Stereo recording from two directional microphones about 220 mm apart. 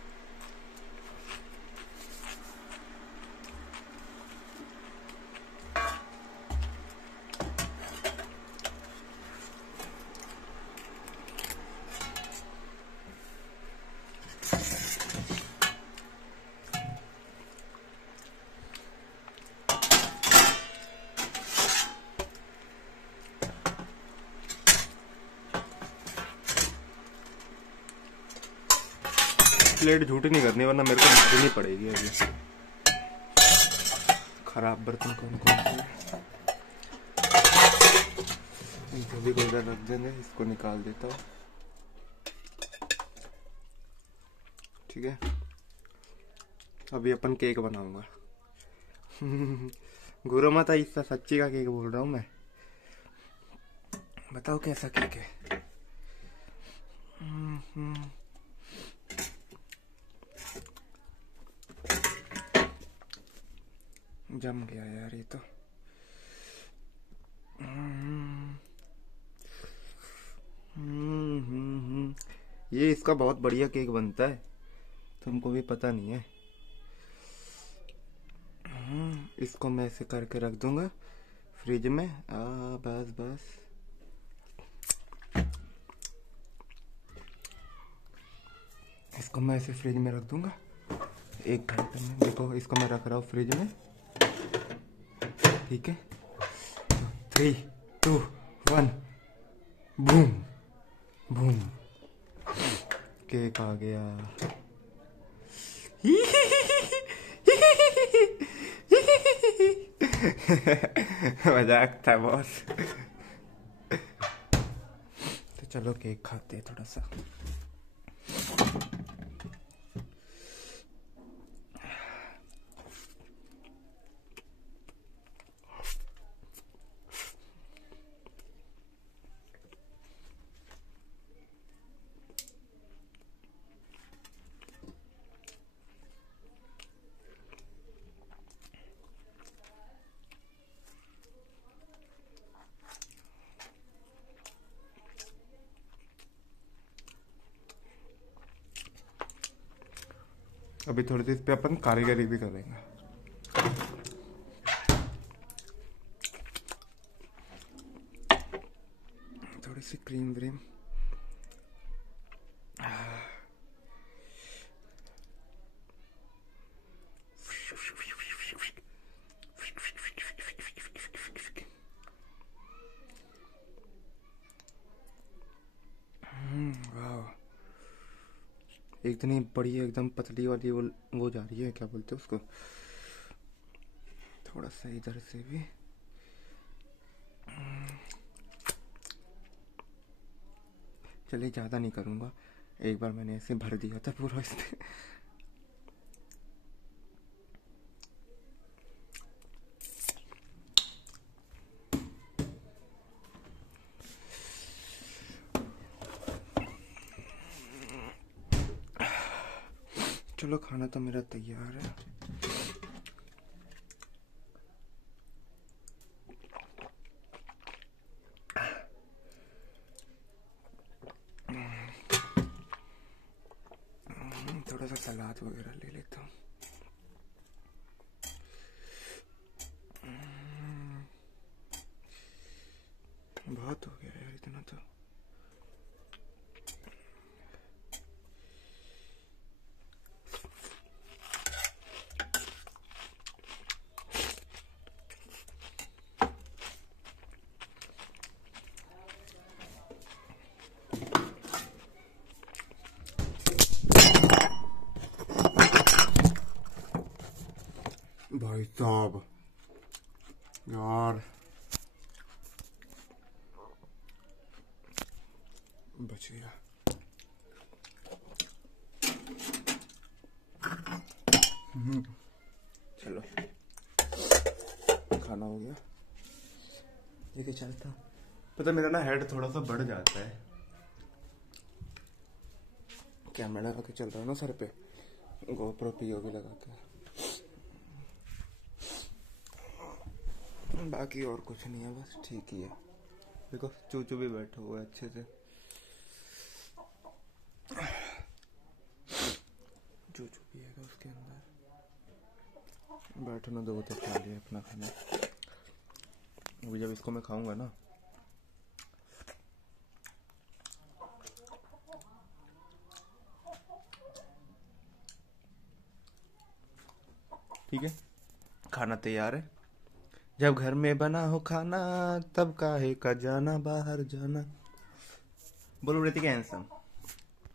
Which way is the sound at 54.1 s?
40° left (ahead or behind).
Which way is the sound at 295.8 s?
5° right (ahead or behind).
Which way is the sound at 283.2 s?
20° left (ahead or behind).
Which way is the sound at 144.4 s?
40° left (ahead or behind).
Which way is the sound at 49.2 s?
45° left (ahead or behind).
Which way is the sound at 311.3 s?
15° left (ahead or behind).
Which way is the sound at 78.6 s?
45° left (ahead or behind).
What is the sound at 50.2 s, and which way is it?
Speech, 40° left (ahead or behind).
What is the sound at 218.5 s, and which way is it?
Cough, 40° left (ahead or behind).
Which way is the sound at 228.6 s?
40° left (ahead or behind).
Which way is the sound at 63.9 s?
40° left (ahead or behind).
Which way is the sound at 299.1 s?
Centre (ahead or behind).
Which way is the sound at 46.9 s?
40° left (ahead or behind).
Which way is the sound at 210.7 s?
40° left (ahead or behind).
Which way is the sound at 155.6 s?
35° left (ahead or behind).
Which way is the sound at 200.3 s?
45° left (ahead or behind).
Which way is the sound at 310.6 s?
15° left (ahead or behind).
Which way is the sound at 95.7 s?
40° left (ahead or behind).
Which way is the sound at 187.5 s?
45° left (ahead or behind).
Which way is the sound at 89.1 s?
40° left (ahead or behind).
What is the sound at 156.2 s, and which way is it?
Typing, 40° left (ahead or behind).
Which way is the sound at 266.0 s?
35° left (ahead or behind).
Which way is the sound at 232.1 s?
40° left (ahead or behind).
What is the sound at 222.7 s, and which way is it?
Drip, 35° left (ahead or behind).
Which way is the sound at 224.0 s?
40° left (ahead or behind).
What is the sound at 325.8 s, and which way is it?
Speech, 15° left (ahead or behind).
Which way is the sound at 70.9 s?
45° left (ahead or behind).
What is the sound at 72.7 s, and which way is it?
Dishes, 40° left (ahead or behind).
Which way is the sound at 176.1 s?
40° left (ahead or behind).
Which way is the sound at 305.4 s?
15° left (ahead or behind).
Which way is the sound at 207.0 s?
40° left (ahead or behind).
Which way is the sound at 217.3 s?
40° left (ahead or behind).